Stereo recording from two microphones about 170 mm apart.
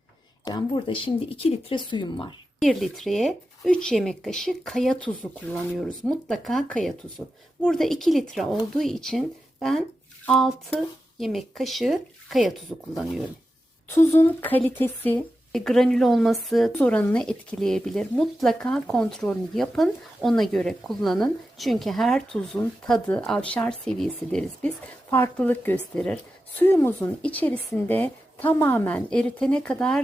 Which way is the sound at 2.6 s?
Centre (ahead or behind).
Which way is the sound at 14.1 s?
10° left (ahead or behind).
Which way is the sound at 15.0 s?
5° left (ahead or behind).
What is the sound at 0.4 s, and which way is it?
Speech, 25° left (ahead or behind).